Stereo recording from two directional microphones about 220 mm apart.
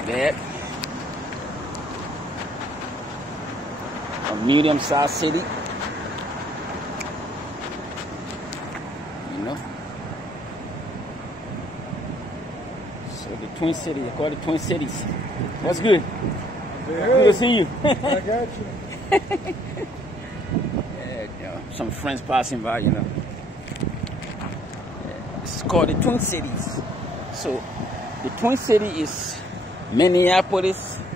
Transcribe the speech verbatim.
That. A medium-sized city. You know. So the Twin Cities, I call it Twin Cities. That's good. Good to see you. I got you. Yeah, you know, some friends passing by, you know. Yeah, it's called the Twin Cities. So the Twin City is Minneapolis,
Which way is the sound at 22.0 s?
5° right (ahead or behind).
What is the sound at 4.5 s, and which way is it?
Speech, 20° right (ahead or behind).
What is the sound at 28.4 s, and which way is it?
Speech, 10° right (ahead or behind).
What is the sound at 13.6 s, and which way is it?
Speech, 20° left (ahead or behind).